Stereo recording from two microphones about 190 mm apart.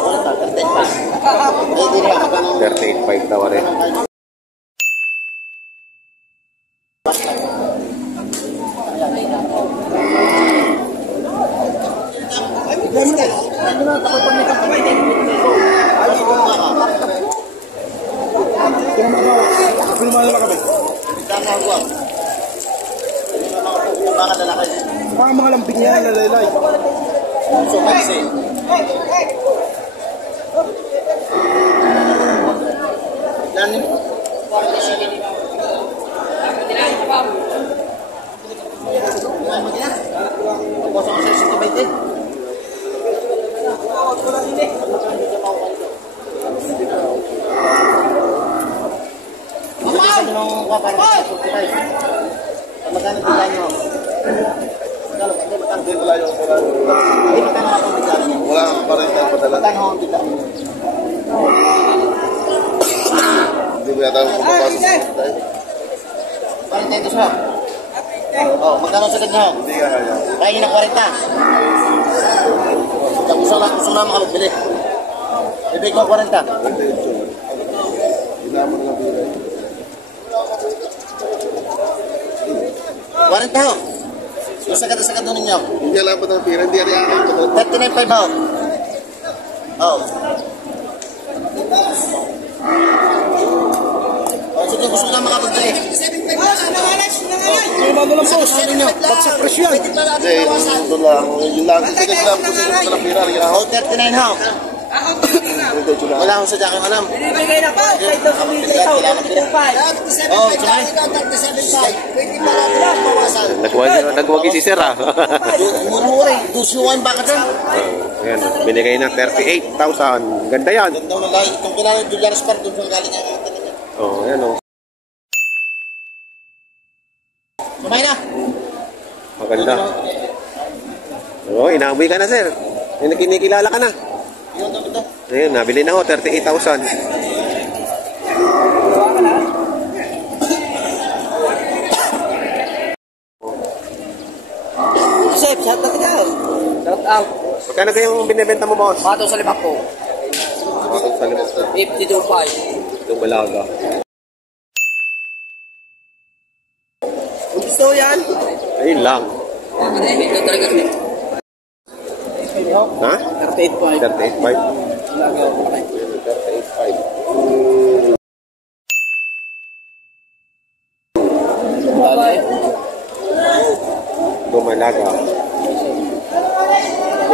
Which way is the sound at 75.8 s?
5° right (ahead or behind).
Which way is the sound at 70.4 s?
40° right (ahead or behind).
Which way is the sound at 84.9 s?
20° left (ahead or behind).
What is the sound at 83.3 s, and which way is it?
A man's voice, 20° left (ahead or behind).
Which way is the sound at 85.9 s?
60° left (ahead or behind).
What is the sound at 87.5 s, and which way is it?
Speech, 15° right (ahead or behind).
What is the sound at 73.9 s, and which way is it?
Speech, 10° right (ahead or behind).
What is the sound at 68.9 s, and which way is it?
A man's voice, 30° right (ahead or behind).